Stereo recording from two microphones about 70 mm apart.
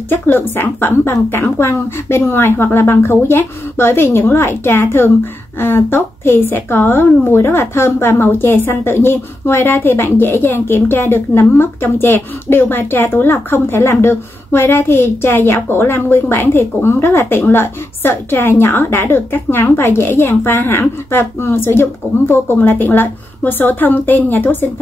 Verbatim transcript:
chất lượng sản phẩm bằng cảm quan bên ngoài hoặc là bằng khứu giác. Bởi vì những loại trà thường à, tốt thì sẽ có mùi rất là thơm và màu chè xanh tự nhiên. Ngoài ra thì bạn dễ dàng kiểm tra được nấm mốc trong chè, điều mà trà túi lọc không thể làm được. Ngoài ra thì trà giảo cổ làm nguyên bản thì cũng rất là tiện lợi. Sợi trà nhỏ đã được cắt ngắn và dễ dàng pha hãm, và um, sử dụng cũng vô cùng là tiện lợi. Một số thông tin nhà thuốc xin phép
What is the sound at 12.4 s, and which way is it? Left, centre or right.
A woman's voice, left.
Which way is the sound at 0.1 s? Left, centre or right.
Left.